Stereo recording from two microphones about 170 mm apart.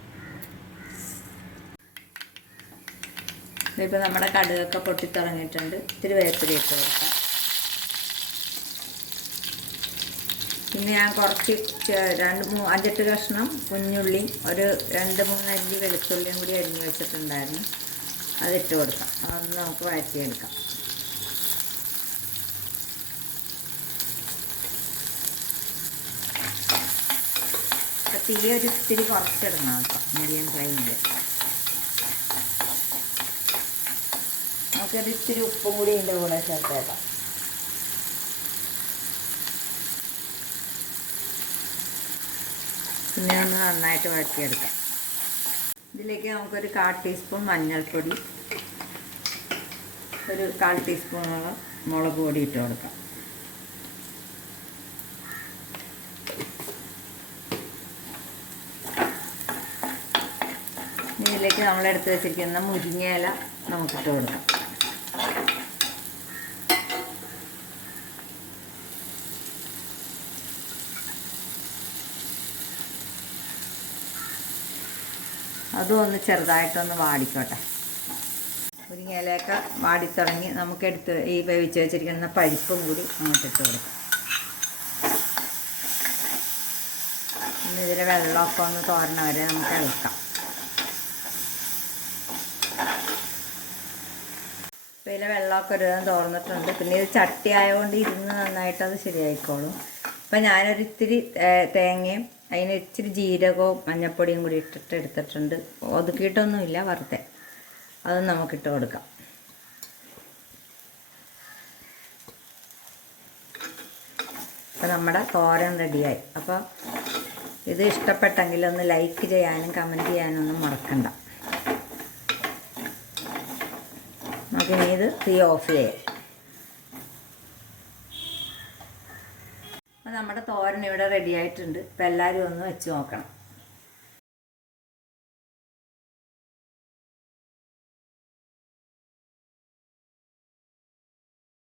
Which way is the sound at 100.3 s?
90° left.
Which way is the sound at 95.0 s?
90° left.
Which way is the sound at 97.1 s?
90° left.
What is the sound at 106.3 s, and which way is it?
A woman's voice, 75° left (ahead or behind).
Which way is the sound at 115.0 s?
90° left.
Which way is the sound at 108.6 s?
75° left (ahead or behind).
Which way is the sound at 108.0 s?
90° left.